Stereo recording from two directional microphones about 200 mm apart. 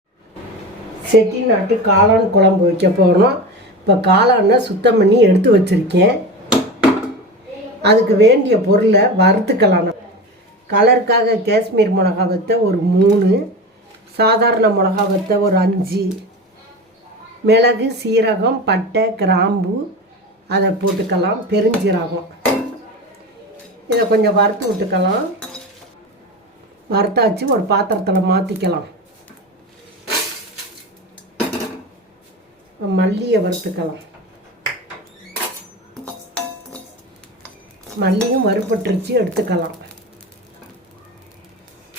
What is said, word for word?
செட்டிநாட்டு காளான் குழம்பு வைக்க போகிறோம். இப்போ காளானை சுத்தம் பண்ணி எடுத்து வச்சுருக்கேன். அதுக்கு வேண்டிய பொருளை வறுத்துக்கலாம். கலருக்காக காஷ்மீர் மிளகா வத்த ஒரு மூணு, சாதாரண மிளகா வத்த ஒரு அஞ்சு, மிளகு சீரகம் பட்டை கிராம்பு அதை போட்டுக்கலாம். பெருஞ்சீரகம் இதை கொஞ்சம் வறுத்து விட்டுக்கலாம். வறுத்தாச்சு ஒரு பாத்திரத்தில் மாற்றிக்கலாம். மல்லியை வறுத்துக்கலாம். மல்லியும் வறுபட்டுருச்சு எடுத்துக்கலாம்.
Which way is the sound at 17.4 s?
55° right (ahead or behind).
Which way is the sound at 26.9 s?
50° right (ahead or behind).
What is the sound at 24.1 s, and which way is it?
Speech, 55° right (ahead or behind).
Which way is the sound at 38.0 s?
55° right (ahead or behind).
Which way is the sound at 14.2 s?
50° right (ahead or behind).